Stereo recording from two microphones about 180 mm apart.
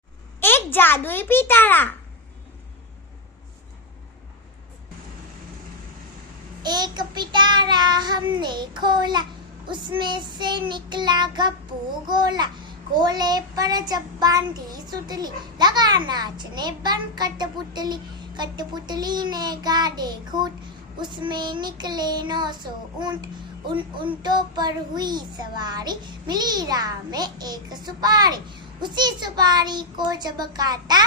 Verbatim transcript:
एक जादुई पिटारा। एक पिटारा हमने खोला, उसमें से निकला गप्पू गोला। गोले पर जब बांधी सुतली, लगा नाचने बन कठपुतली। कठपुतली ने गाड़े घूंट, उसमें निकले नौ सौ ऊंट। उन ऊंटों पर हुई सवारी, मिली राह में एक सुपारी। उसी सुपारी को जब काटा,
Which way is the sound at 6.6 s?
25° right (ahead or behind).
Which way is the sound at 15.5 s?
25° right (ahead or behind).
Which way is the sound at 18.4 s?
25° right (ahead or behind).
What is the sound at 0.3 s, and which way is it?
A child's voice, 10° left (ahead or behind).